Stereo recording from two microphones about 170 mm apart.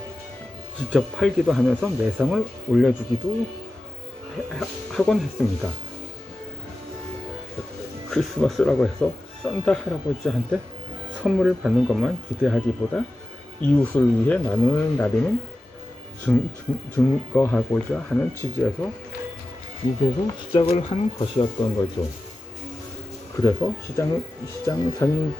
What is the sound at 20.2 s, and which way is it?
Speech, 30° left (ahead or behind).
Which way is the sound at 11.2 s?
5° right (ahead or behind).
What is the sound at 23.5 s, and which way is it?
Speech, 15° left (ahead or behind).